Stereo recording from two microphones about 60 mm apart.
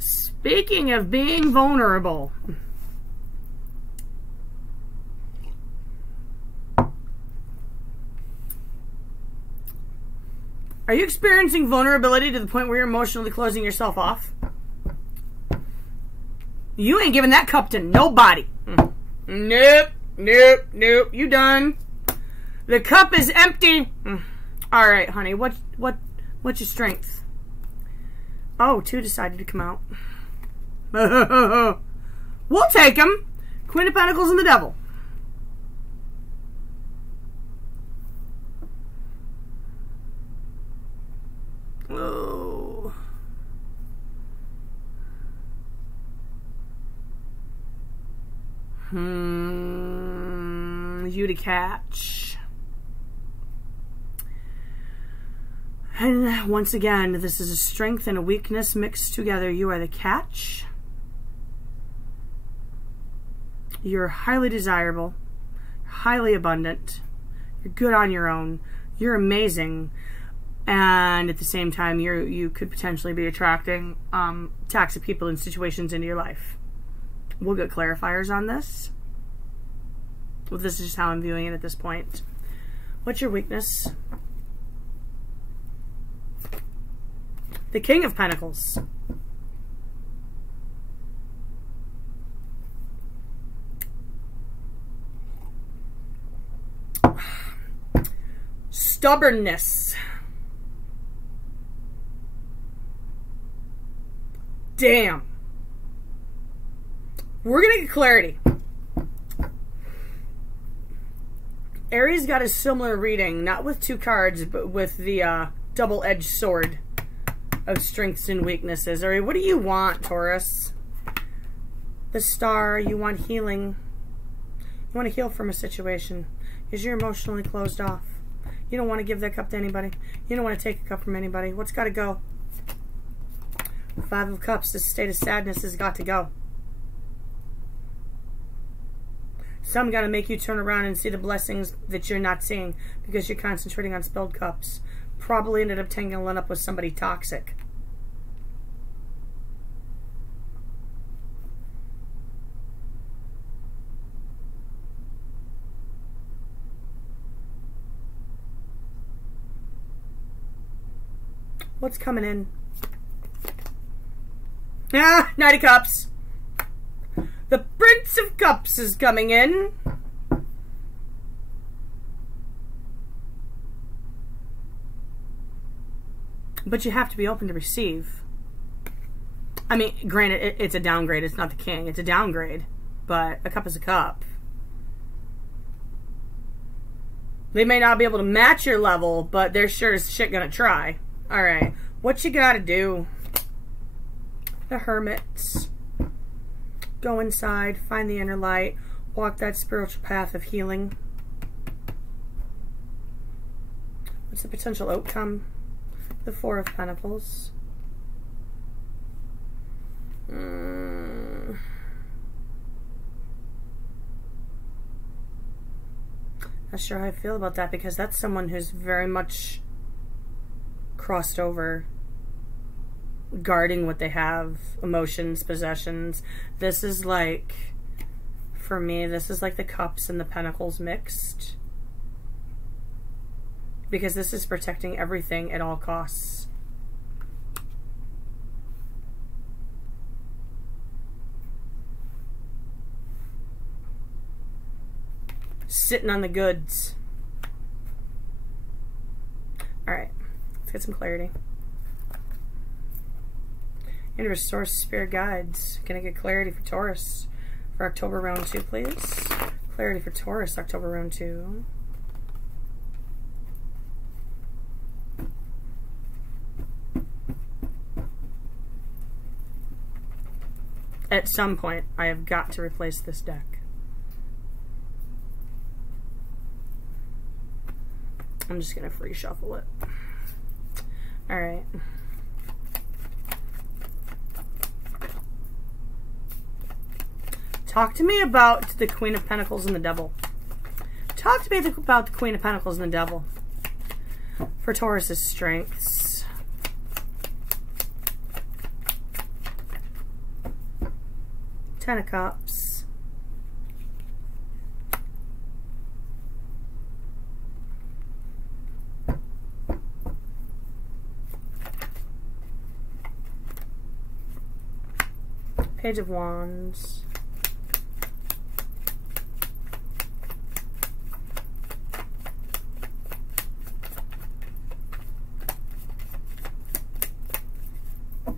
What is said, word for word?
Speaking of being vulnerable, are you experiencing vulnerability to the point where you're emotionally closing yourself off? You ain't giving that cup to nobody. Nope, nope, nope. You done. The cup is empty. All right, honey. What, what, what's your strength? Oh, two decided to come out. We'll take them. Queen of Pentacles and the Devil. Oh. Hmm. You to catch. And once again, this is a strength and a weakness mixed together. You are the catch. You're highly desirable, highly abundant. You're good on your own. You're amazing. And at the same time, you you could potentially be attracting um, toxic people and situations into your life. We'll get clarifiers on this. Well, this is just how I'm viewing it at this point. What's your weakness? The King of Pentacles. Stubbornness. Damn. We're going to get clarity. Aries got a similar reading, not with two cards, but with the uh, double-edged sword of strengths and weaknesses. All right, what do you want, Taurus? The Star, you want healing. You want to heal from a situation. Because you're emotionally closed off. You don't want to give that cup to anybody. You don't want to take a cup from anybody. What's got to go? Five of Cups, this state of sadness has got to go. Some got to make you turn around and see the blessings that you're not seeing because you're concentrating on spilled cups. Probably ended up tangling up with somebody toxic. What's coming in? Ah, Knight of Cups. The Prince of Cups is coming in. But you have to be open to receive. I mean, granted, it, it's a downgrade. It's not the king. It's a downgrade. But a cup is a cup. They may not be able to match your level, but they're sure as shit gonna try. Alright. What you gotta do? The Hermits. Go inside. Find the inner light. Walk that spiritual path of healing. What's the potential outcome? The Four of Pentacles. Mm. Not sure how I feel about that, because that's someone who's very much crossed over, guarding what they have, emotions, possessions. This is like, for me, this is like the Cups and the Pentacles mixed. Because this is protecting everything at all costs. Sitting on the goods. Alright, let's get some clarity. Universe, Source, Spirit Guides. Can I get clarity for Taurus for October round two, please? Clarity for Taurus, October round two. At some point, I have got to replace this deck. I'm just going to free shuffle it. Alright. Talk to me about the Queen of Pentacles and the Devil. Talk to me about the Queen of Pentacles and the Devil. For Taurus's strengths. Ten of Cups. Page of Wands.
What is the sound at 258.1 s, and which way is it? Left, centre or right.
Speech, centre.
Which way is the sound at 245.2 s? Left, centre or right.
Centre.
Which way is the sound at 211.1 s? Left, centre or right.
Centre.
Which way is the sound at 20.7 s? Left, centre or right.
Left.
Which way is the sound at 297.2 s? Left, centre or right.
Centre.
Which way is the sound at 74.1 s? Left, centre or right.
Left.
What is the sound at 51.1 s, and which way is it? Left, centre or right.
Speech, left.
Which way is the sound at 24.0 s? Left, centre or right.
Centre.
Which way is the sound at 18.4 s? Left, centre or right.
Centre.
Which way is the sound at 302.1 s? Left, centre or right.
Centre.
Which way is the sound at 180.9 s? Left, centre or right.
Centre.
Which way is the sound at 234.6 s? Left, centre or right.
Centre.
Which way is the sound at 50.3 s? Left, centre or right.
Centre.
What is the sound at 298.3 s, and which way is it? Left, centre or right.
Shuffling cards, centre.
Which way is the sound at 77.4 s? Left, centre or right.
Centre.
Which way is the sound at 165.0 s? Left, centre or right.
Centre.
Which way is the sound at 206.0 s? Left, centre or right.
Centre.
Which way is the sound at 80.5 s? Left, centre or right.
Centre.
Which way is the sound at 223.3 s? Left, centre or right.
Centre.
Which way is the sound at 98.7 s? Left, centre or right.
Centre.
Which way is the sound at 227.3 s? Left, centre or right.
Centre.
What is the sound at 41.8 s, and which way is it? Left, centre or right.
Groan, centre.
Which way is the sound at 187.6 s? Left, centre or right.
Centre.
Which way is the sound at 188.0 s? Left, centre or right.
Centre.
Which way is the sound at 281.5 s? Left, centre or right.
Left.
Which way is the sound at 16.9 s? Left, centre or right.
Centre.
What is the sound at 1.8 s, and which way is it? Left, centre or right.
A woman's voice, left.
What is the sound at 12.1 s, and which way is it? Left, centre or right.
Speech, left.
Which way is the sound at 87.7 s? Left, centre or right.
Centre.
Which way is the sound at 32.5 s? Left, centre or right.
Centre.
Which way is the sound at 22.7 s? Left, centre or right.
Centre.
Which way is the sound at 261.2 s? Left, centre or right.
Centre.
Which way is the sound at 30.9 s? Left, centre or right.
Centre.